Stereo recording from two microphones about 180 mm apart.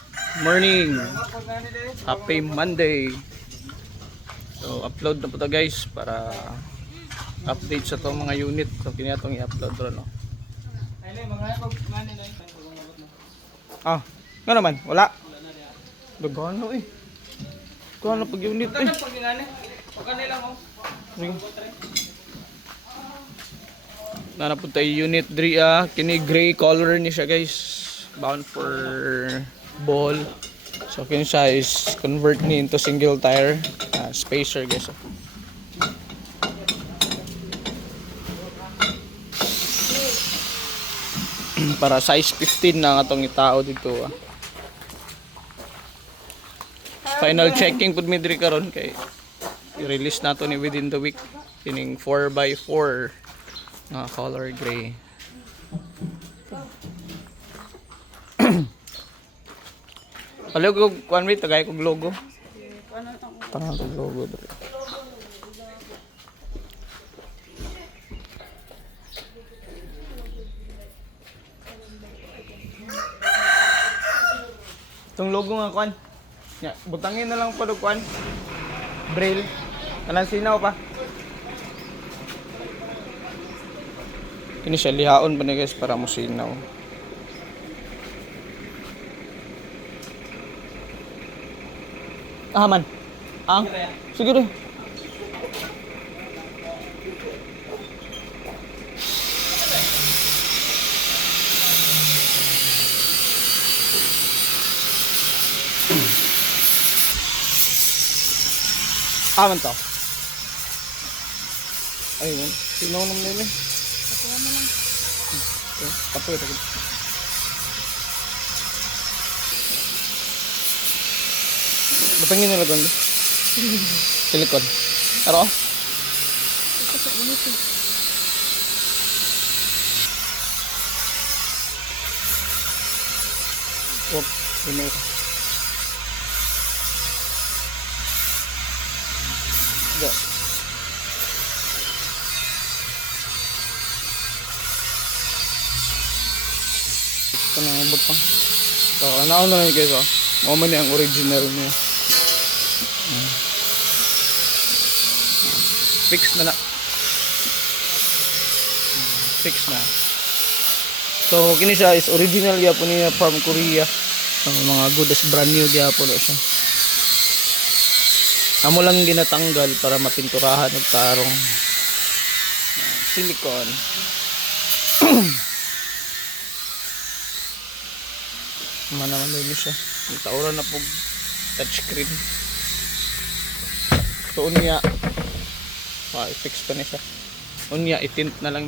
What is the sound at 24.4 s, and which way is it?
Speech, 5° right (ahead or behind).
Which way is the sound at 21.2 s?
15° left (ahead or behind).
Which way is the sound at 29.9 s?
5° left (ahead or behind).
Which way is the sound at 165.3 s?
25° right (ahead or behind).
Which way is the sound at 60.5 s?
5° left (ahead or behind).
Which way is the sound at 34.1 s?
Centre (ahead or behind).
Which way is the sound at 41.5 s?
5° left (ahead or behind).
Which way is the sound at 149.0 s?
5° left (ahead or behind).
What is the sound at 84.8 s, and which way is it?
A man's voice, 5° right (ahead or behind).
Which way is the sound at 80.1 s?
5° left (ahead or behind).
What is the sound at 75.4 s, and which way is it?
Speech, 5° right (ahead or behind).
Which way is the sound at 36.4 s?
Centre (ahead or behind).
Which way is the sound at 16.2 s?
10° left (ahead or behind).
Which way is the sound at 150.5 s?
5° right (ahead or behind).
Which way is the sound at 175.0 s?
20° left (ahead or behind).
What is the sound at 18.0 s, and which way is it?
Speech, 15° left (ahead or behind).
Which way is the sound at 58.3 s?
20° left (ahead or behind).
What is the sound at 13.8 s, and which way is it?
Speech, 15° left (ahead or behind).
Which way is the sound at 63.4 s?
10° left (ahead or behind).